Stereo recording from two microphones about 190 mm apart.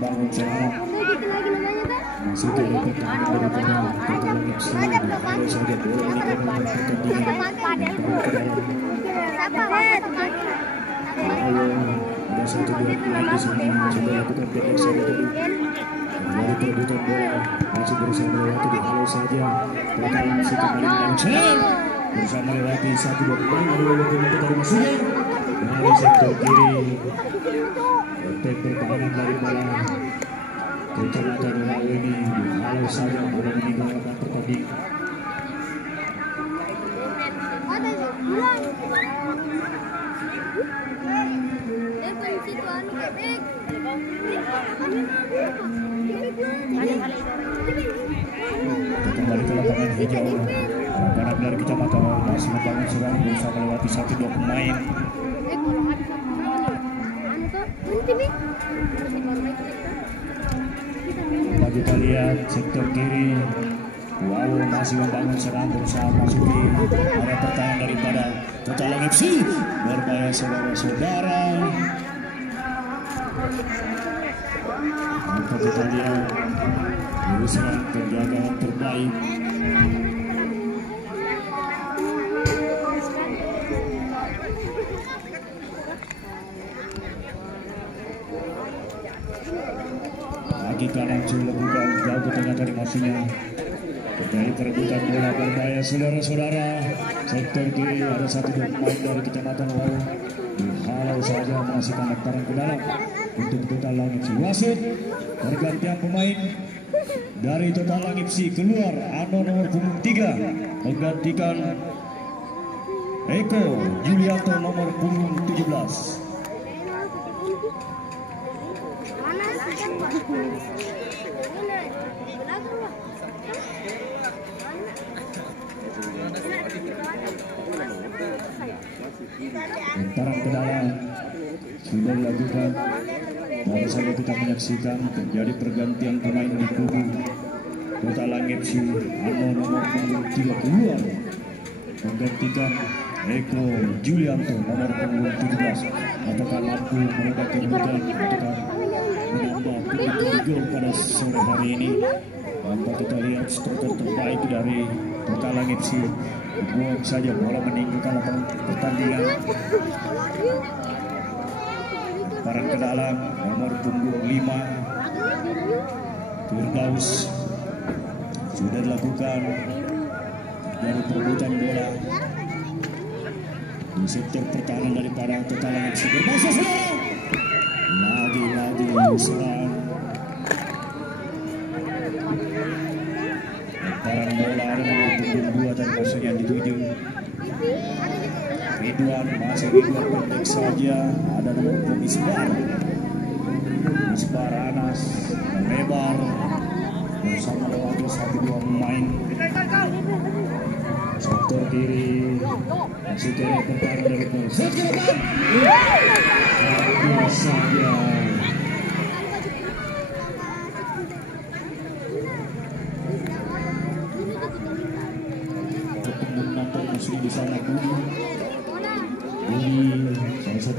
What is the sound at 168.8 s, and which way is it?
Speech, 20° right (ahead or behind).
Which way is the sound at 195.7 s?
25° right (ahead or behind).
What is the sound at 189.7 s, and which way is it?
Speech, 50° left (ahead or behind).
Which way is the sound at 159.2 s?
50° left (ahead or behind).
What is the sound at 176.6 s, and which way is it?
Crowd, 45° right (ahead or behind).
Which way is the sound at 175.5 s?
40° right (ahead or behind).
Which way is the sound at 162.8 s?
20° right (ahead or behind).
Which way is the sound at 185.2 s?
50° left (ahead or behind).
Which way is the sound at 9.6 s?
5° right (ahead or behind).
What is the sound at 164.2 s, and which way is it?
Speech, 20° right (ahead or behind).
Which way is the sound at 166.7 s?
25° right (ahead or behind).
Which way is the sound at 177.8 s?
40° right (ahead or behind).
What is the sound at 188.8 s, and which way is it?
Speech, 20° right (ahead or behind).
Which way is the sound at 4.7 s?
5° right (ahead or behind).